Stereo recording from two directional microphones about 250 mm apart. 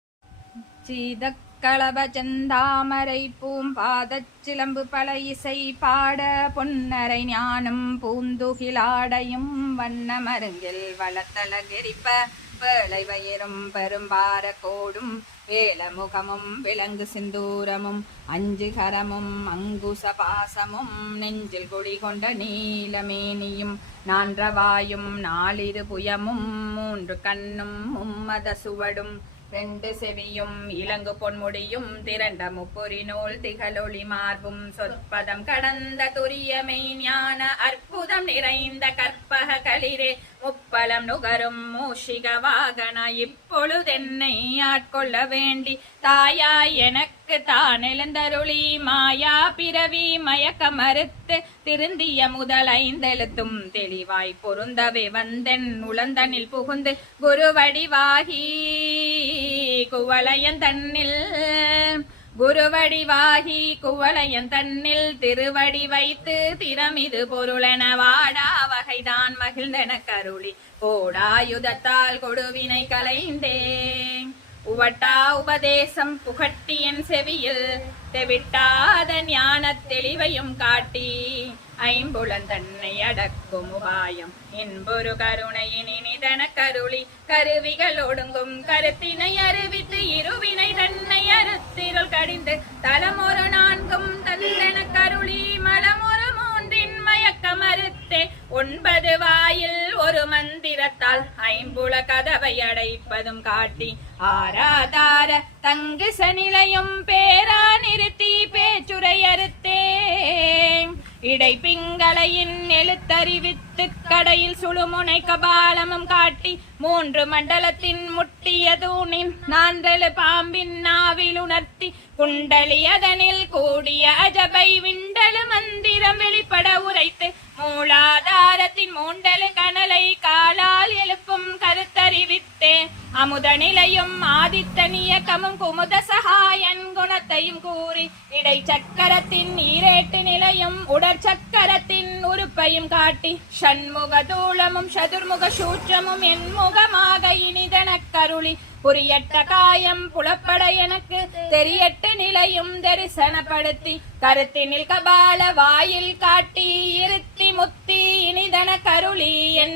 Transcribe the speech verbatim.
சீதக்களப செந்தாமரை பூம்பாதச் சிலம்பு பல இசை பாட பொன்னரை ஞானம் பூந்துகிலாடையும் வண்ணமருங்கில் வளத்தலகெரிப்ப வேளை வயிறும் பெரும்பார கோடும் வேலமுகமும் விலங்கு சிந்தூரமும் அஞ்சுகரமும் அங்குச பாசமும் நெஞ்சில் குடிகொண்ட நீலமேனியும் நான்றவாயும் நாளிரு புயமும் மூன்று கண்ணும் மும்மத சுவடும் ரெண்டு செவியும் இலங்கு பொன்முடியும் திரண்ட முப்பொறி நூல் திகழொளி மார்பும் சொற்பதம் கடந்த துரியமை ஞான அற்புதம் நிறைந்த கற்பக களிரே முப்பலம் நுகரும் மூஷிக வாகன இப்பொழுதென்னை ஆட்கொள்ள வேண்டி தாயாய் எனக்கு தான் எழுந்தருளி மாயா பிறவி மயக்க மறுத்து திருந்திய முதல் ஐந்தெழுத்தும் தெளிவாய் பொருந்தவே வந்தென் உளந்தனில் புகுந்து குருவடிவாகி குவளையன் தன்னில் குருவடிவாகி குவளையன் தன்னில் திருவடி வைத்து திறமிது பொருளென வாடா வகைதான் மகிழ்ந்தென கருளி போடாயுதத்தால் கொடுவினை கலைந்தேன் உவட்டா உபதேசம் புகட்டியன் செவியில் தெவிட்டாத ஞான தெளிவையும் காட்டி ஐம்புலன் தன்னை அடக்கும் உபாயம் என்பொரு கருணையின் இனிதன கருளி கருவிகள் ஒடுங்கும் கருத்தினை அறிவித்து இருவினை தன்னை அறுத்திருள் கடிந்து தலமொரு நான்கும் தந்தன கருளி மலமொரு மூன்றின் மயக்க மறுத்தே ஒன்பது வாயில் ஒரு மந்திரத்தால் ஐம்புல கதவை அடைப்பதும் காட்டி ஆராதார தங்கு சனிலையும் பேரா நிறுத்தி பேச்சுரை அறுத்தேன் இடை பிங்களையின் எழுத்தறிவித்து கடையில் சுழுமுனை கபாலமும் காட்டி மூன்று மண்டலத்தின் முட்டிய தூணின் நான்றெழு பாம்பின் நாவில் உணர்த்தி குண்டலியதனில் கூடிய அஜபை விண்டலு மந்திரம் வெளிப்பட உரைத்து மூலாதாரத்தின் மூண்டலு கனலை காலால் எழுப்பும் கருத்தறிவித்தே அமுத நிலையும் ஆதித்தனியக்கமும் குமுத சகாயன் குணத்தையும் கூறி இடை சக்கரத்தின் ஈரேட்டு நிலையும் உடற்சக்கரத்தின் உறுப்பையும் காட்டி ஷண்முக தூளமும் சதுர்முக சூற்றமும் என் முகமாக இனிதன கருளி புரியட்ட காயம் புலப்பட எனக்கு தெரியட்ட நிலையும் தரிசனப்படுத்தி கருத்தினில் கபால வாயில் காட்டி இருத்தி முத்தி இனிதன கருளி என்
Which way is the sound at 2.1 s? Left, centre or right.
Centre.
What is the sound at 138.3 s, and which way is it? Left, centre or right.
Speech, centre.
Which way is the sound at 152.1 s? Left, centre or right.
Right.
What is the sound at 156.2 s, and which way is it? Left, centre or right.
Speech, centre.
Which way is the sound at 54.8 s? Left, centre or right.
Centre.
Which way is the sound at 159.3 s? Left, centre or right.
Centre.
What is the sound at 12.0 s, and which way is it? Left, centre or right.
Speech, centre.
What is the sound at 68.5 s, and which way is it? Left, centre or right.
Speech, centre.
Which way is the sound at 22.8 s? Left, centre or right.
Centre.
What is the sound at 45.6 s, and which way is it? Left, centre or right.
Speech, centre.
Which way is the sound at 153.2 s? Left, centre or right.
Centre.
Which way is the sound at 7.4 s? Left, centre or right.
Centre.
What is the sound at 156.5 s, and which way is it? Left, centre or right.
Female singing, right.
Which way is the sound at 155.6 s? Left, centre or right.
Right.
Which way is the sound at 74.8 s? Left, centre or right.
Centre.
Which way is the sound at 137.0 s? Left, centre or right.
Centre.